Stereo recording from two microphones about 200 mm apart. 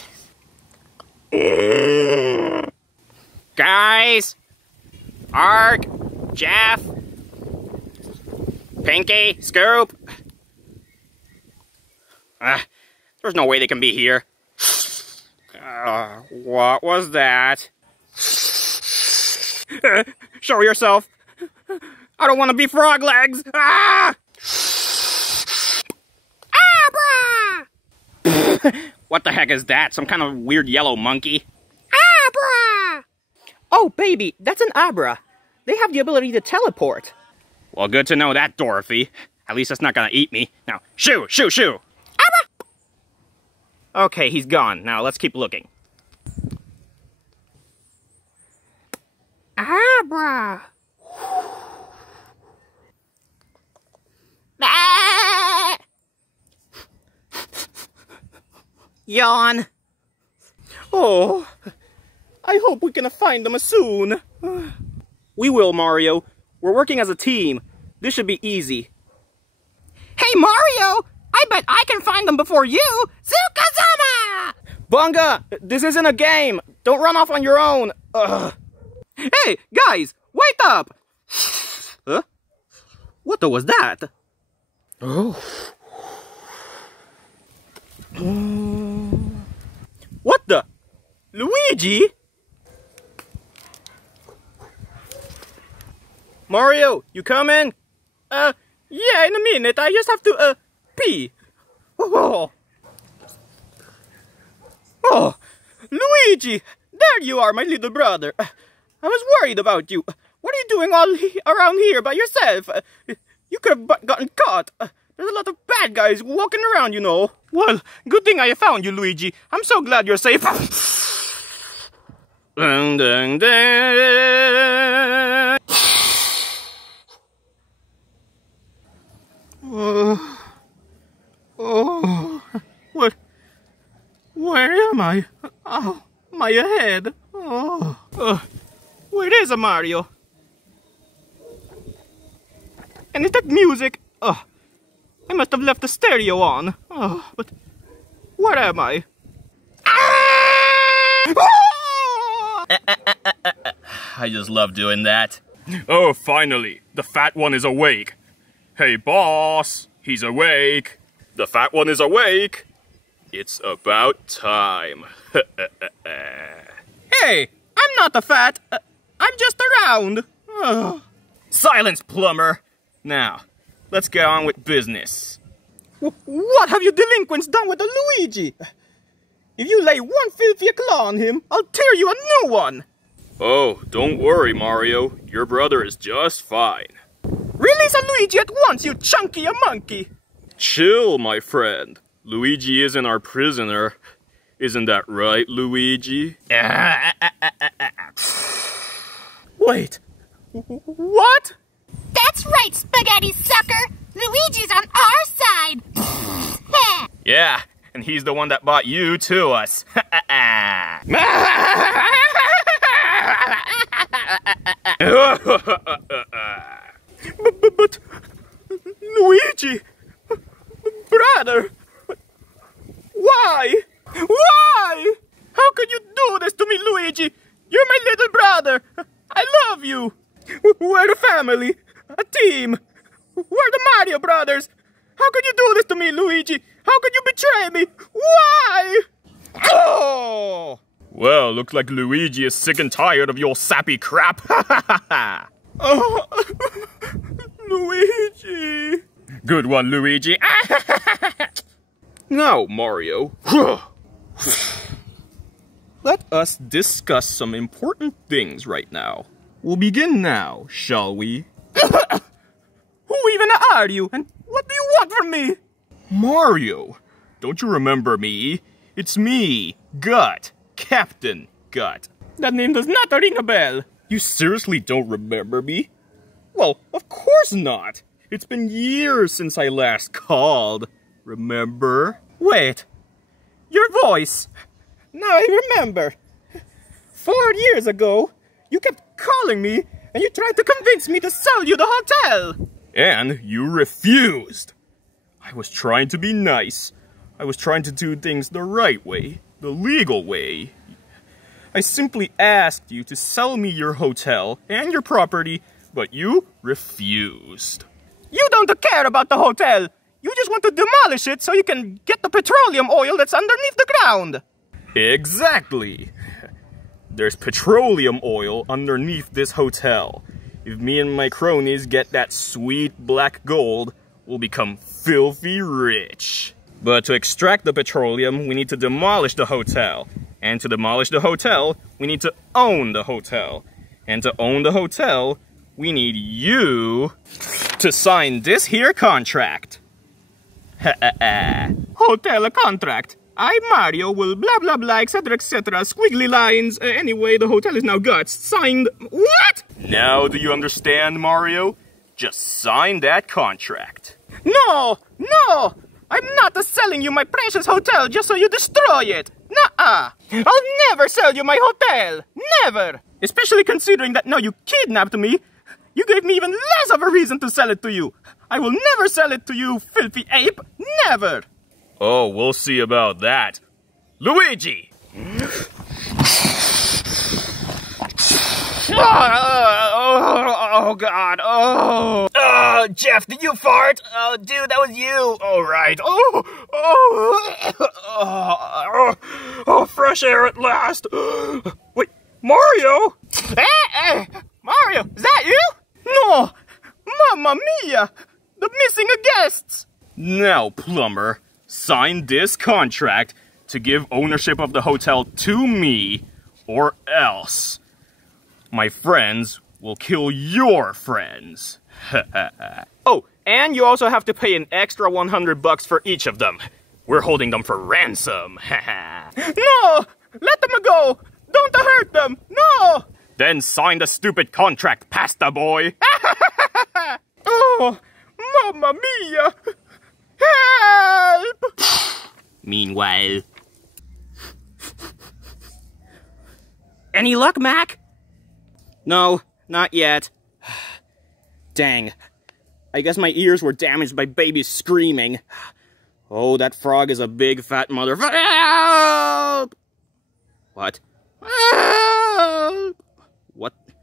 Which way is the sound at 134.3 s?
5° left (ahead or behind).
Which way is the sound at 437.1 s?
10° left (ahead or behind).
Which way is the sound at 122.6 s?
5° left (ahead or behind).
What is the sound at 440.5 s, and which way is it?
Gasp, 25° left (ahead or behind).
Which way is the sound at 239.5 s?
5° left (ahead or behind).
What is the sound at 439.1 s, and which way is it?
Speech, 10° left (ahead or behind).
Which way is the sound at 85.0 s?
5° left (ahead or behind).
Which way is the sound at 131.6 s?
5° left (ahead or behind).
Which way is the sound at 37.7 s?
5° left (ahead or behind).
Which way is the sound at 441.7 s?
20° left (ahead or behind).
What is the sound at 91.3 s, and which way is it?
Speech, 5° left (ahead or behind).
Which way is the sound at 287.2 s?
10° left (ahead or behind).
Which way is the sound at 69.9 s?
5° left (ahead or behind).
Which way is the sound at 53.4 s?
5° left (ahead or behind).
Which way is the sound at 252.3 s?
5° left (ahead or behind).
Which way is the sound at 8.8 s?
5° left (ahead or behind).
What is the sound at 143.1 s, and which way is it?
Speech, 5° left (ahead or behind).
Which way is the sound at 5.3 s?
5° left (ahead or behind).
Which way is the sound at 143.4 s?
5° left (ahead or behind).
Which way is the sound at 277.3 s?
10° left (ahead or behind).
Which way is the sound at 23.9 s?
5° left (ahead or behind).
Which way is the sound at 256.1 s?
10° left (ahead or behind).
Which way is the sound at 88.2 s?
10° left (ahead or behind).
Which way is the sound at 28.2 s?
5° left (ahead or behind).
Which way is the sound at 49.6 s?
5° left (ahead or behind).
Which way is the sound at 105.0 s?
10° left (ahead or behind).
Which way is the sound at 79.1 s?
5° left (ahead or behind).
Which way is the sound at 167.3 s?
5° left (ahead or behind).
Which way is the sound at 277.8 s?
10° left (ahead or behind).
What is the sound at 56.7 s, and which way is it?
Pant, 5° left (ahead or behind).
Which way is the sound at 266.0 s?
5° left (ahead or behind).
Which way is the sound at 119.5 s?
5° left (ahead or behind).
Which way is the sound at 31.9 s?
5° left (ahead or behind).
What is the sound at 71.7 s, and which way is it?
Speech, 10° left (ahead or behind).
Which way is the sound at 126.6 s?
25° left (ahead or behind).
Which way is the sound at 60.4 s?
10° left (ahead or behind).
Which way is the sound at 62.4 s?
20° left (ahead or behind).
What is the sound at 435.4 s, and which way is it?
Snort, 5° left (ahead or behind).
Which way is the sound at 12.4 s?
5° left (ahead or behind).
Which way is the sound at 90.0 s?
10° left (ahead or behind).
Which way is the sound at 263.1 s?
10° left (ahead or behind).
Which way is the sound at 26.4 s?
5° left (ahead or behind).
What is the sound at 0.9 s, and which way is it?
Burping, 5° left (ahead or behind).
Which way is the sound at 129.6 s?
5° left (ahead or behind).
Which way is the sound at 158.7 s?
5° left (ahead or behind).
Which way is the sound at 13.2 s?
5° left (ahead or behind).